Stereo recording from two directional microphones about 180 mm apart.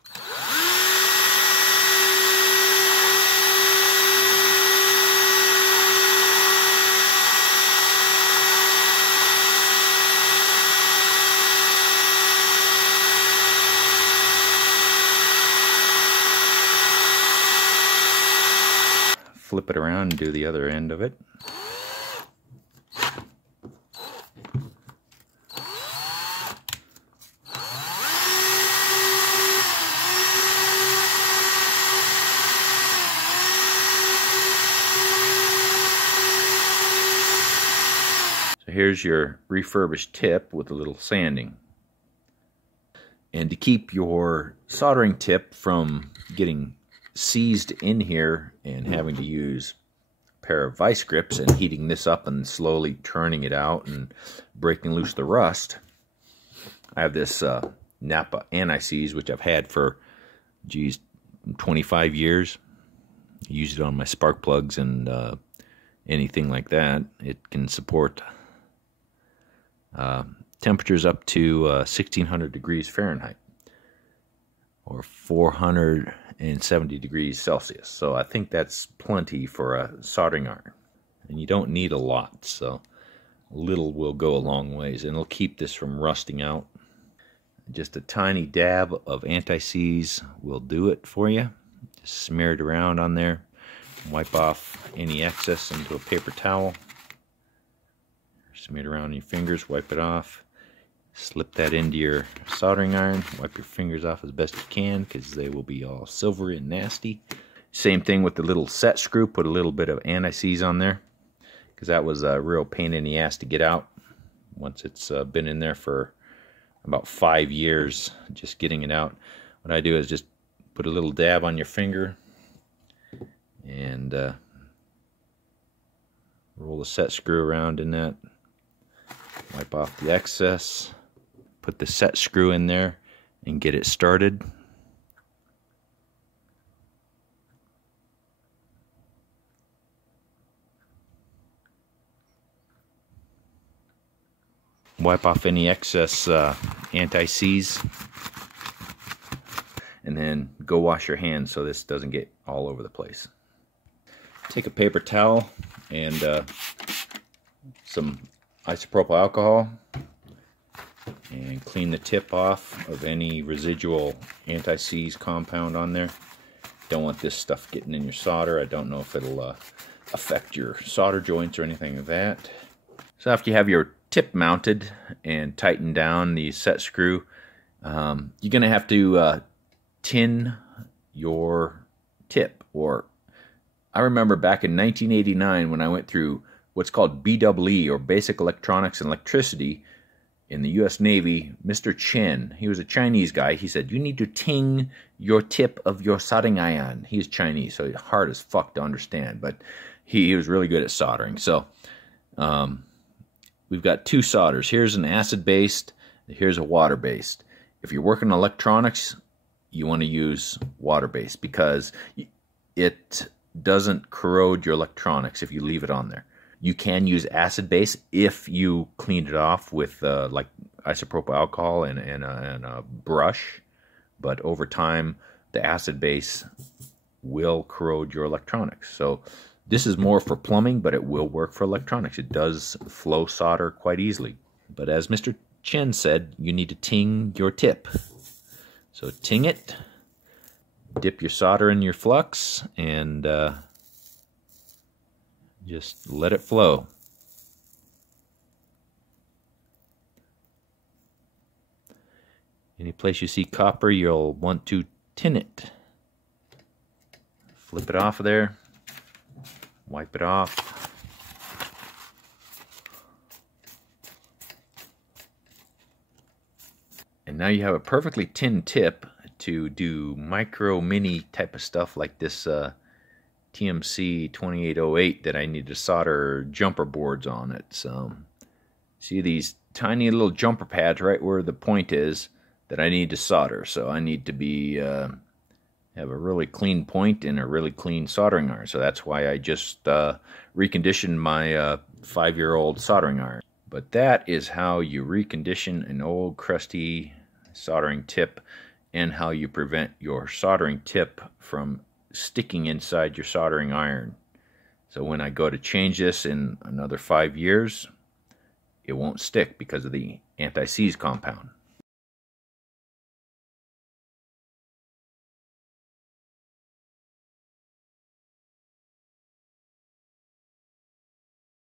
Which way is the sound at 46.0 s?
25° right (ahead or behind).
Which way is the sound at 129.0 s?
15° left (ahead or behind).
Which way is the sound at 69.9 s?
50° right (ahead or behind).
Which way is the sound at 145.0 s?
40° right (ahead or behind).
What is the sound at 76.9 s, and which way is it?
Speech, 20° right (ahead or behind).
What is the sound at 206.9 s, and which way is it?
Speech, 20° right (ahead or behind).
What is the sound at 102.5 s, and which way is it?
Speech, 25° right (ahead or behind).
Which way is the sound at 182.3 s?
10° right (ahead or behind).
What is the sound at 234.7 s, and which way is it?
Speech, 30° right (ahead or behind).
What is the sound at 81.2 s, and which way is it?
Speech, 35° right (ahead or behind).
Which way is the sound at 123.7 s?
35° right (ahead or behind).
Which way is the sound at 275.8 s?
Centre (ahead or behind).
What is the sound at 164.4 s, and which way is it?
Speech, 30° right (ahead or behind).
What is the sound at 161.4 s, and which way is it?
Speech, 35° right (ahead or behind).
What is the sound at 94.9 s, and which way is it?
Speech, 35° right (ahead or behind).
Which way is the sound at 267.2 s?
5° right (ahead or behind).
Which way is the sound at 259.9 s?
10° right (ahead or behind).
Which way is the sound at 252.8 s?
35° right (ahead or behind).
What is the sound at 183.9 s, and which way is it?
Speech, 20° right (ahead or behind).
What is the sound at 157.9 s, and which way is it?
Speech, 20° right (ahead or behind).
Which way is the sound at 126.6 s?
30° right (ahead or behind).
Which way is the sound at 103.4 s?
35° right (ahead or behind).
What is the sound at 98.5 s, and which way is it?
Speech, 35° right (ahead or behind).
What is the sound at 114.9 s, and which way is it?
Speech, 30° right (ahead or behind).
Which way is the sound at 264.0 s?
10° right (ahead or behind).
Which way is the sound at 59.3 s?
35° right (ahead or behind).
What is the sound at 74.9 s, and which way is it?
Speech, 45° right (ahead or behind).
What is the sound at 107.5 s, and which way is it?
Speech, 10° right (ahead or behind).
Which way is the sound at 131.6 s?
50° right (ahead or behind).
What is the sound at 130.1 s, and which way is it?
Speech, 25° right (ahead or behind).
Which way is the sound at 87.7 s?
15° right (ahead or behind).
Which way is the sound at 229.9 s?
25° right (ahead or behind).